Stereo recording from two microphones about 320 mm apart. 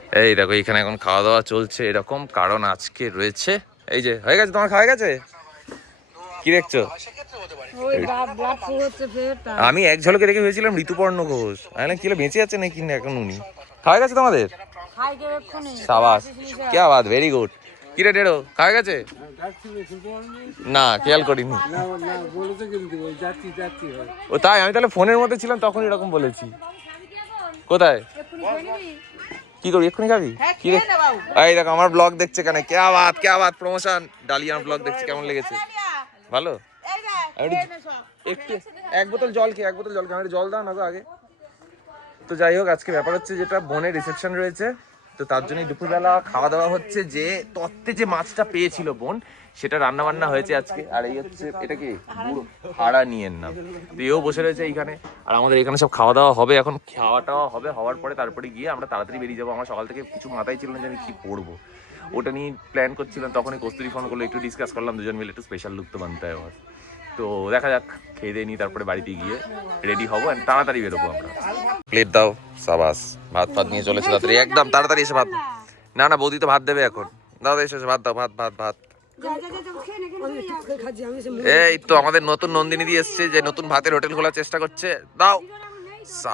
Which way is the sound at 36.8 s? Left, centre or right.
Centre.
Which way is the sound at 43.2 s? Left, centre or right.
Centre.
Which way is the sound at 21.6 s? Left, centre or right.
Centre.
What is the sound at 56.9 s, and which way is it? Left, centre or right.
Speech, right.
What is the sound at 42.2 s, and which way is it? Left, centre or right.
Speech, centre.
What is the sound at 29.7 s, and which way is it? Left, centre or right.
A man's voice, centre.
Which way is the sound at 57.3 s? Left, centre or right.
Centre.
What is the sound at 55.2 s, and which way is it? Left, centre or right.
Speech, right.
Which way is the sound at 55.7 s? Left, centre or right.
Centre.